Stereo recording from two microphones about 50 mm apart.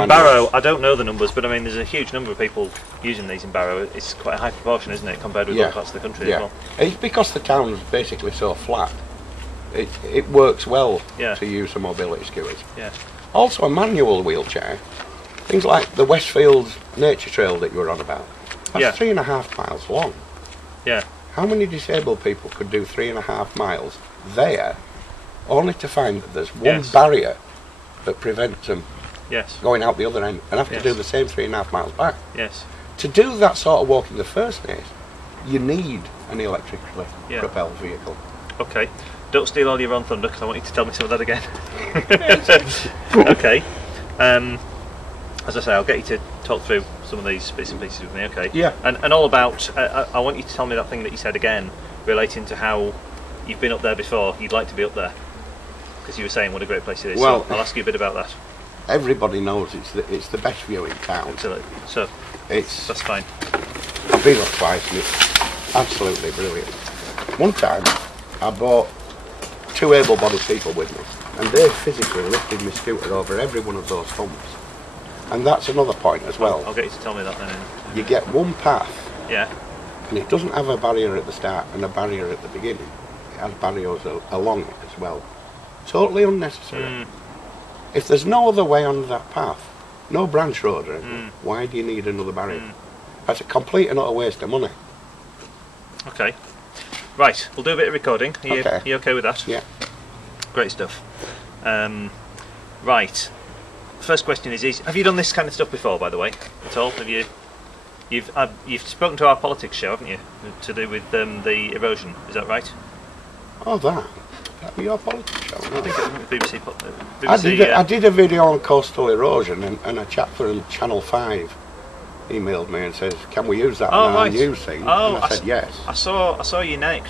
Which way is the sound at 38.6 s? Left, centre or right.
Centre.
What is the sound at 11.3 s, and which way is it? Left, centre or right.
Speech, centre.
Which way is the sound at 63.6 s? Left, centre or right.
Right.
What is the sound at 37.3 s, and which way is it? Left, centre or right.
Speech, centre.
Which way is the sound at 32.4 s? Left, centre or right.
Centre.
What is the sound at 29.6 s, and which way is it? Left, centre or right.
Speech, centre.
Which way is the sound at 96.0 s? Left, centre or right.
Centre.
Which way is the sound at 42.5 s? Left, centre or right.
Centre.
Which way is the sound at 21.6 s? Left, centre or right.
Centre.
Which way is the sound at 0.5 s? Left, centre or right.
Centre.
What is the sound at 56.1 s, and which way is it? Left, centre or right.
Speech, centre.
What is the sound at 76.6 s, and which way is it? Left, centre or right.
Speech, centre.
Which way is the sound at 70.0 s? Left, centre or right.
Left.